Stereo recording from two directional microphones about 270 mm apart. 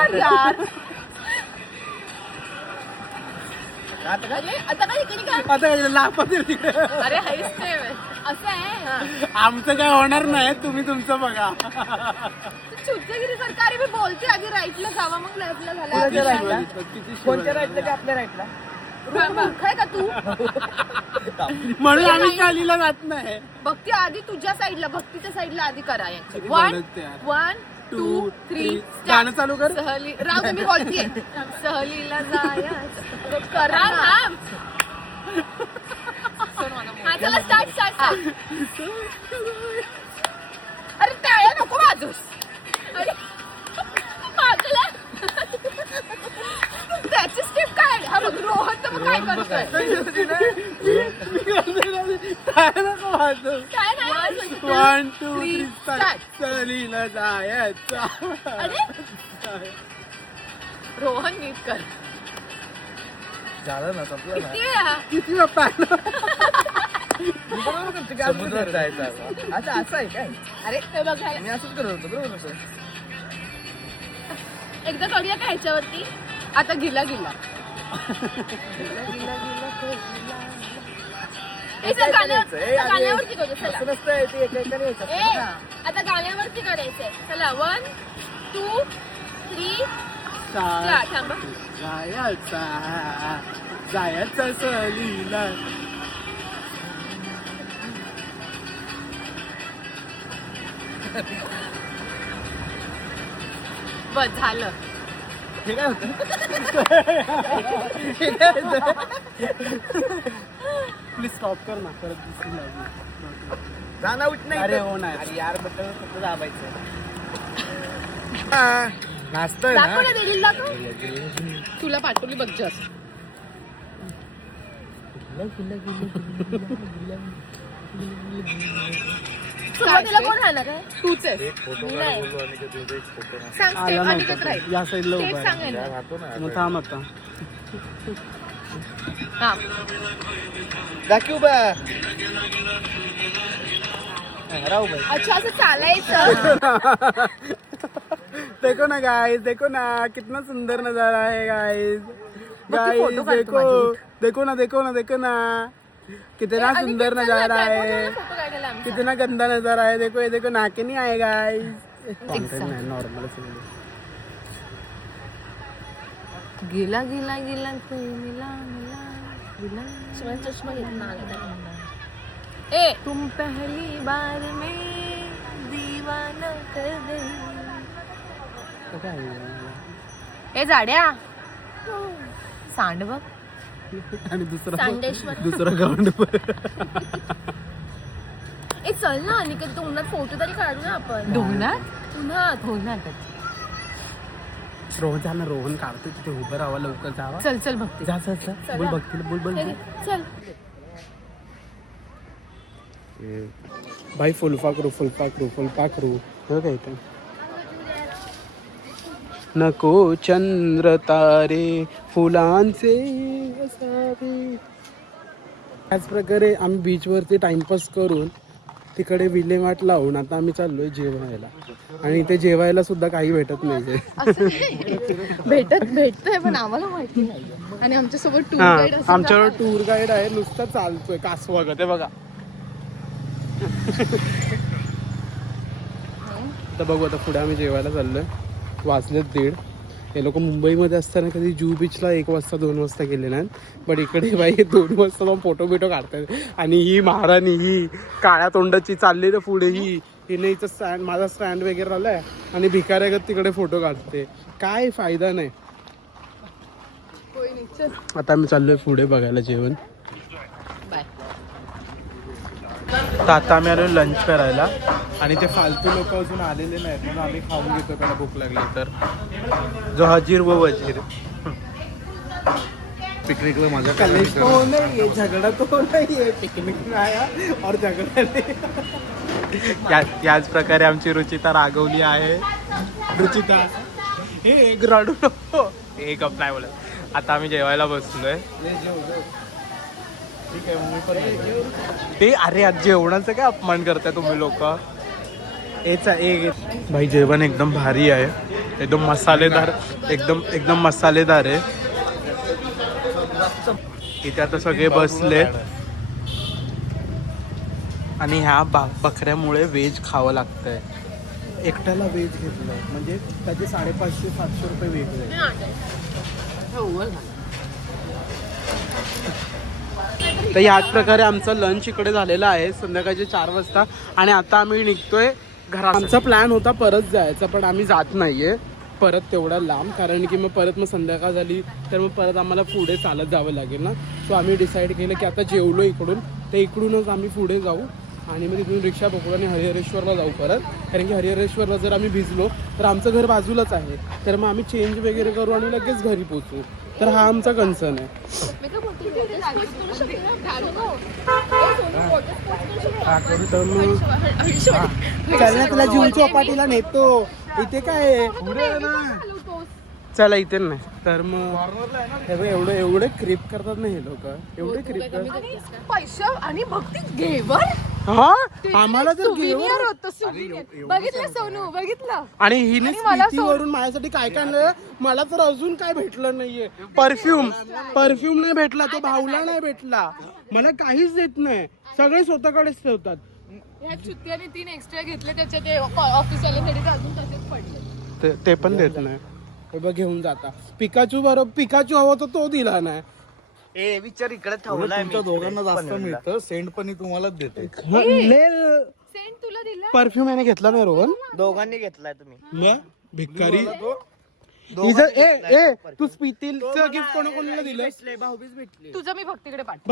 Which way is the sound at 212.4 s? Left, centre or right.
Centre.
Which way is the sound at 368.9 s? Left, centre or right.
Centre.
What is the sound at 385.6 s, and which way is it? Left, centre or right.
Speech, centre.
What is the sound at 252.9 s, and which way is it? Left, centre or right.
Speech, centre.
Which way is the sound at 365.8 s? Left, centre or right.
Centre.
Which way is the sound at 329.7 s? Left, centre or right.
Right.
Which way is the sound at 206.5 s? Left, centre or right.
Centre.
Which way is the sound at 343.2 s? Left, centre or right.
Right.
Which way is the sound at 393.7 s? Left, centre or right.
Right.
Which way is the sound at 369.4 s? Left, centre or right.
Centre.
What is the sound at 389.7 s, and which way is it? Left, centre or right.
Speech, centre.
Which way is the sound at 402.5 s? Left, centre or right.
Left.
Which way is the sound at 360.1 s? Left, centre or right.
Centre.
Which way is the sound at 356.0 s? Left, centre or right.
Right.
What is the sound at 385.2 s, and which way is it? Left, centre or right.
Speech, left.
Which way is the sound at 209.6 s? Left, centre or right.
Centre.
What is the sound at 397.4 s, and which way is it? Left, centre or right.
Speech, centre.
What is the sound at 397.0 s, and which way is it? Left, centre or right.
A man's voice, left.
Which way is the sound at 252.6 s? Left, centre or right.
Right.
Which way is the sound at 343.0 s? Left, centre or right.
Centre.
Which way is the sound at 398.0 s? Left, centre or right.
Left.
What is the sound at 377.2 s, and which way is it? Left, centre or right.
Speech, centre.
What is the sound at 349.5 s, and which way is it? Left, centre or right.
Speech, left.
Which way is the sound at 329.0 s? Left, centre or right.
Right.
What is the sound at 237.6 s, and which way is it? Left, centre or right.
Speech, centre.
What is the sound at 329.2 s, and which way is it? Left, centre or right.
Speech, centre.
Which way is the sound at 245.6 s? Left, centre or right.
Centre.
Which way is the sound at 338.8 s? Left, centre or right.
Right.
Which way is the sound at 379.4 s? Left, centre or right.
Centre.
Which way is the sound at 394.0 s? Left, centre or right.
Centre.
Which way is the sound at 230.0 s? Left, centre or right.
Centre.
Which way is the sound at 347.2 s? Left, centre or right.
Centre.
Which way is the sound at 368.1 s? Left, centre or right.
Centre.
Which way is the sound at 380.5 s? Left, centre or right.
Left.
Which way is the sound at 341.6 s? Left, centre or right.
Right.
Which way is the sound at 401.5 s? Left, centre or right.
Right.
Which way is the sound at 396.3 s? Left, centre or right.
Right.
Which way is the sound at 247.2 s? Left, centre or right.
Centre.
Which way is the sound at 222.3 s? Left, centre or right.
Centre.